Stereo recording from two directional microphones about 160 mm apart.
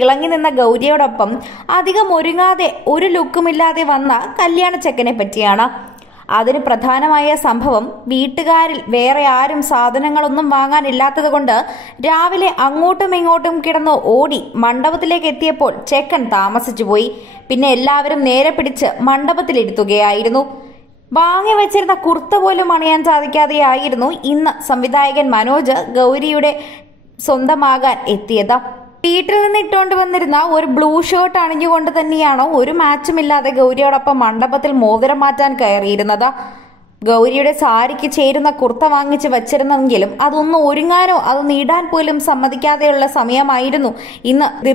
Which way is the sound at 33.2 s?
45° left (ahead or behind).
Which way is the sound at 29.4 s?
35° left (ahead or behind).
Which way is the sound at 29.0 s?
50° left (ahead or behind).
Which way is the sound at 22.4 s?
20° left (ahead or behind).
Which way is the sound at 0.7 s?
35° left (ahead or behind).